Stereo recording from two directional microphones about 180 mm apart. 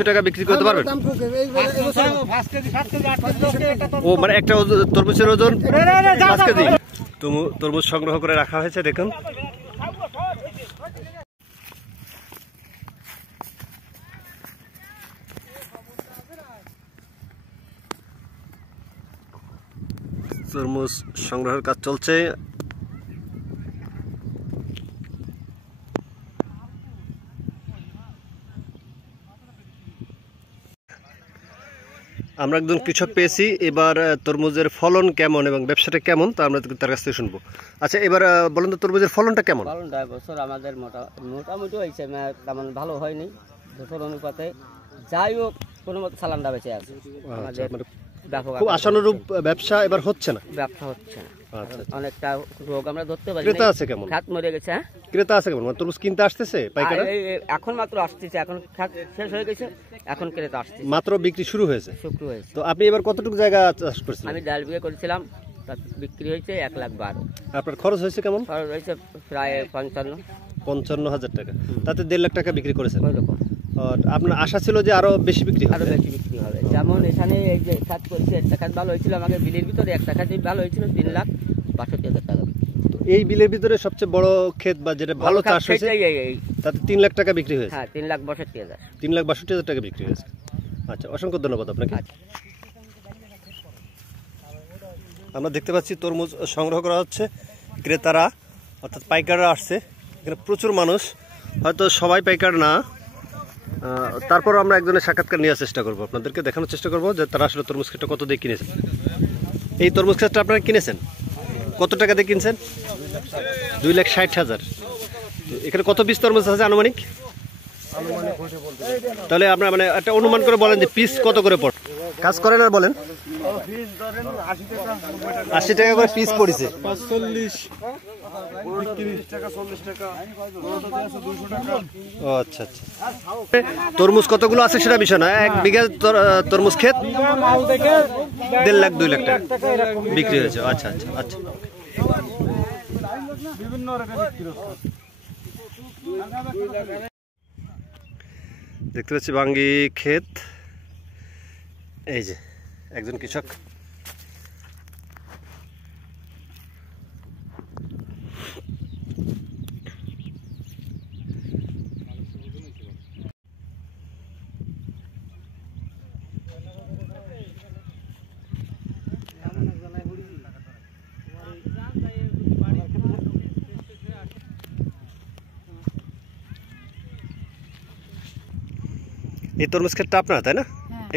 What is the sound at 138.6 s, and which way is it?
Speech, 5° right (ahead or behind).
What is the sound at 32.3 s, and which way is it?
A man's voice, centre (ahead or behind).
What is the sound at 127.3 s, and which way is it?
Speech, 80° right.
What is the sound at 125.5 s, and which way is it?
Speech, 5° right (ahead or behind).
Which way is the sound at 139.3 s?
30° right (ahead or behind).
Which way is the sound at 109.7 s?
Centre (ahead or behind).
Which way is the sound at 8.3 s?
10° left (ahead or behind).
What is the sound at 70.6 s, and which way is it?
Speech, 5° left (ahead or behind).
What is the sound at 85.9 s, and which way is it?
Speech, 10° right (ahead or behind).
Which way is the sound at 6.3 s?
10° right (ahead or behind).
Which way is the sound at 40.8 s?
20° right (ahead or behind).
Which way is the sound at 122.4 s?
25° right (ahead or behind).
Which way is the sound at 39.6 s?
35° right (ahead or behind).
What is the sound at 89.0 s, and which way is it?
Speech, 5° left (ahead or behind).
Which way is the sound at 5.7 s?
50° right (ahead or behind).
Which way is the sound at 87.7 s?
10° right (ahead or behind).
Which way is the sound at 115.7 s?
Centre (ahead or behind).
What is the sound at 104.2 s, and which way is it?
Speech, 10° right (ahead or behind).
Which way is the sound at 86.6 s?
5° left (ahead or behind).